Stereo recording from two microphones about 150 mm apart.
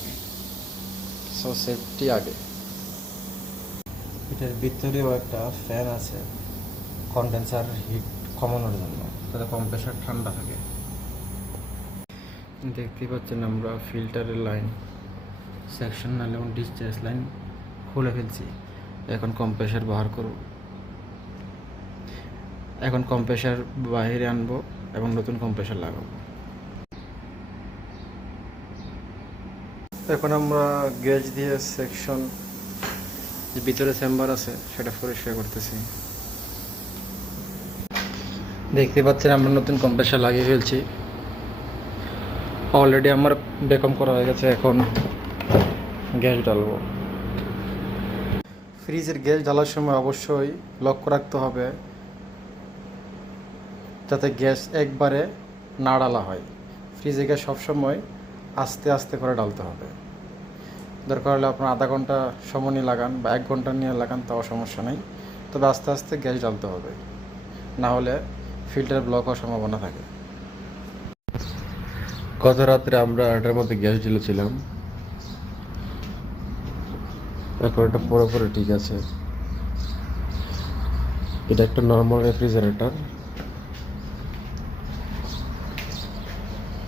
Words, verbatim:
So safety আগে। এটার ভিতরেও একটা ফ্যান আছে কন্ডেন্সার হিট কমানোর জন্য, তাতে কম্প্রেসার ঠান্ডা থাকে। দেখতেই পাচ্ছেন আমরা ফিল্টারের লাইন, সেকশন নাহলে ডিসচার্জ লাইন খুলে ফেলছি। এখন কম্প্রেসার বাহার করব, এখন কম্প্রেসার বাইরে আনবো এবং নতুন কম্প্রেসার লাগাবো। এখন আমরা গেজ দিয়ে সেকশন যে ভিতরে চেম্বার আছে সেটা পরিষ্কার করতেছি। দেখতে পাচ্ছেন আমরা নতুন কম্প্রেসার লাগিয়ে ফেলছি। অলরেডি আমার বেকম করা হয়ে গেছে, এখন গ্যাস ঢালবো। ফ্রিজের গ্যাস ঢালার সময় অবশ্যই লক্ষ্য রাখতে হবে যাতে গ্যাস একবারে না ঢালা হয়। ফ্রিজে গ্যাস সবসময় আস্তে আস্তে করে ঢালতে হবে। দরকার হলে আপনার আধা ঘন্টা সময় নিয়ে লাগান বা এক ঘন্টা নিয়ে লাগান, তাও সমস্যা নেই, তবে আস্তে আস্তে গ্যাস ঢালতে হবে, না হলে ফিল্টার ব্লক হওয়ার সম্ভাবনা থাকে। গত রাত্রে আমরা এটার মধ্যে গ্যাস ঢেলেছিলাম, এখন এটা পুরোপুরি ঠিক আছে। এটা একটা নর্মাল রেফ্রিজারেটর।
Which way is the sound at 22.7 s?
5° left (ahead or behind).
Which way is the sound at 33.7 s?
Centre (ahead or behind).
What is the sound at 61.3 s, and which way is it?
Speech, 5° left (ahead or behind).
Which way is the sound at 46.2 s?
15° left (ahead or behind).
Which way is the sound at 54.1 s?
5° left (ahead or behind).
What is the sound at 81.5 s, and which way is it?
Speech, 30° left (ahead or behind).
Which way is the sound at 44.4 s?
10° left (ahead or behind).